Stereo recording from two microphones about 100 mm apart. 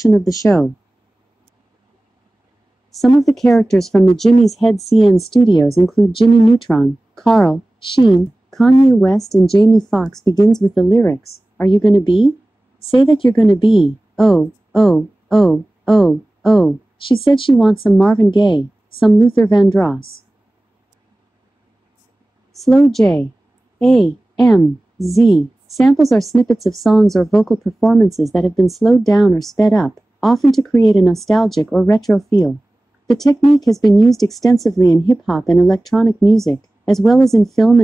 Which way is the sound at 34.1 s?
Centre (ahead or behind).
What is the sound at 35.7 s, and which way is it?
Speech, 5° left (ahead or behind).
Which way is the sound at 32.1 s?
15° left (ahead or behind).